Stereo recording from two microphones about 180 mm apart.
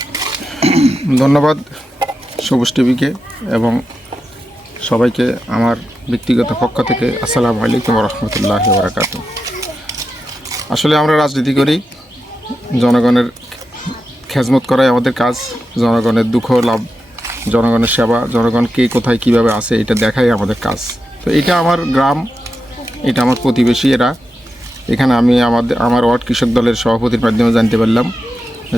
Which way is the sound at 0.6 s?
35° right (ahead or behind).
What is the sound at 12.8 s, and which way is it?
Speech, centre (ahead or behind).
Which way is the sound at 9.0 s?
5° right (ahead or behind).